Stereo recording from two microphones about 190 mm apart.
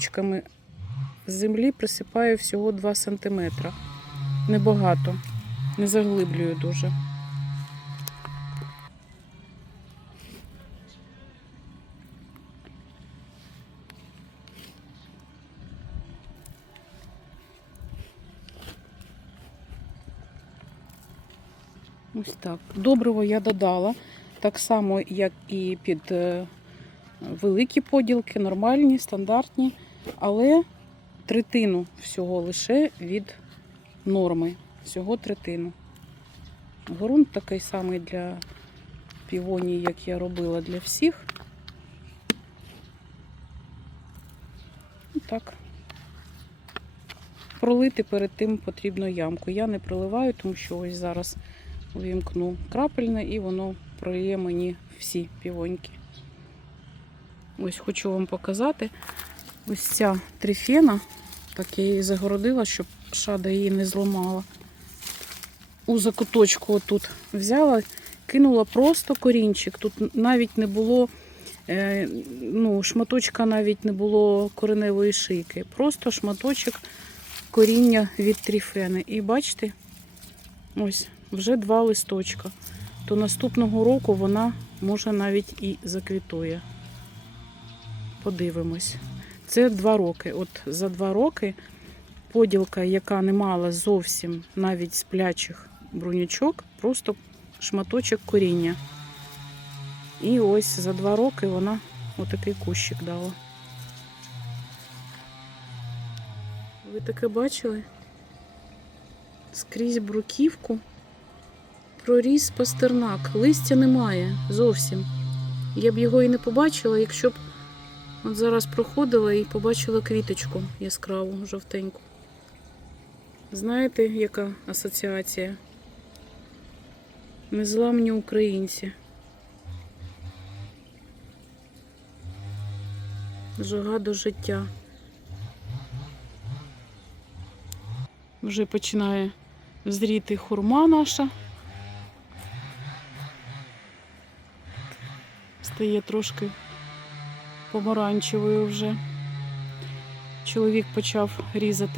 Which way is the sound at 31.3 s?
10° left (ahead or behind).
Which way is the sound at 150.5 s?
5° right (ahead or behind).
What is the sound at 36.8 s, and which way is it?
Speech, 10° left (ahead or behind).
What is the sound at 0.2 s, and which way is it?
Speech, 15° right (ahead or behind).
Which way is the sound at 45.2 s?
10° left (ahead or behind).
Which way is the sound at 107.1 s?
10° right (ahead or behind).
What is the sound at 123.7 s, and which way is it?
Speech, 5° right (ahead or behind).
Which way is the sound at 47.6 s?
10° left (ahead or behind).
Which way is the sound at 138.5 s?
Centre (ahead or behind).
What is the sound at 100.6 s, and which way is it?
Speech, 35° right (ahead or behind).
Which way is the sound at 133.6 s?
10° right (ahead or behind).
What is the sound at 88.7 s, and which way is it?
Speech, 15° right (ahead or behind).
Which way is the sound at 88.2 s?
5° right (ahead or behind).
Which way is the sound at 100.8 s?
10° right (ahead or behind).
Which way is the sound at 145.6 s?
Centre (ahead or behind).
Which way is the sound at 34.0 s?
20° left (ahead or behind).